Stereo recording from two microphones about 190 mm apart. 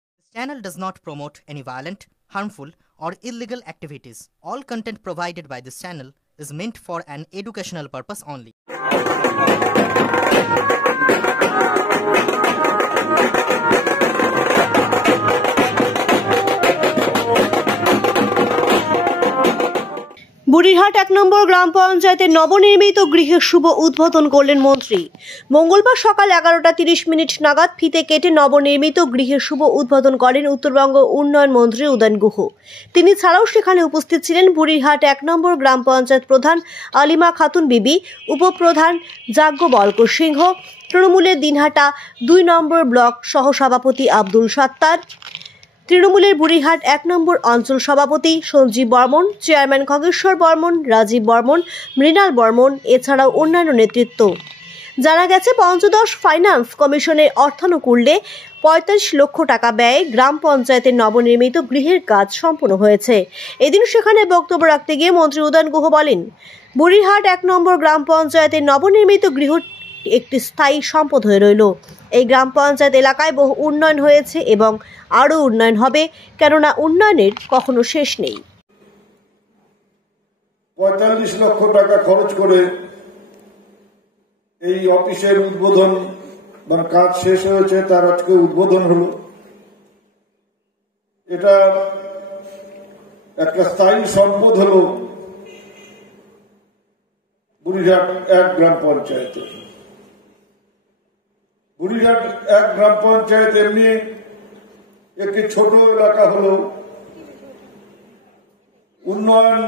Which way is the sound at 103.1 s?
50° left (ahead or behind).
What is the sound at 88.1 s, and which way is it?
A man's voice, 50° left (ahead or behind).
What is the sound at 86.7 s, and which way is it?
A man's voice, 50° left (ahead or behind).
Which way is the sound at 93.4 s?
50° left (ahead or behind).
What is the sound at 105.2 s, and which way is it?
A man's voice, 50° left (ahead or behind).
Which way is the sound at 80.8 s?
50° left (ahead or behind).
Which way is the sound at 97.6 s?
50° left (ahead or behind).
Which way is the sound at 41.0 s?
5° right (ahead or behind).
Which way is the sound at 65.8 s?
Centre (ahead or behind).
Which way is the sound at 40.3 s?
20° right (ahead or behind).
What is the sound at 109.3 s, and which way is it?
A man's voice, 45° left (ahead or behind).